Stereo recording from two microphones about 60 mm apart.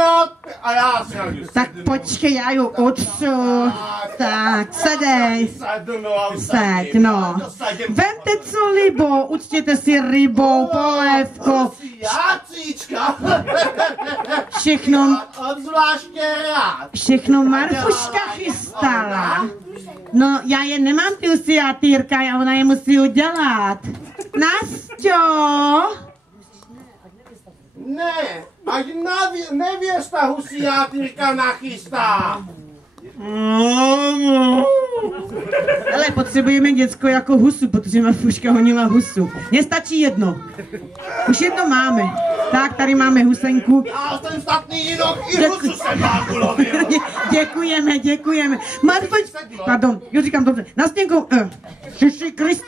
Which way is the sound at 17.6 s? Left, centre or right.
Centre.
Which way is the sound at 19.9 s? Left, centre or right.
Right.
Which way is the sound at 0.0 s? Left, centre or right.
Centre.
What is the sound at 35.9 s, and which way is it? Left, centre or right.
Speech, centre.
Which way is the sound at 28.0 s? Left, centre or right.
Centre.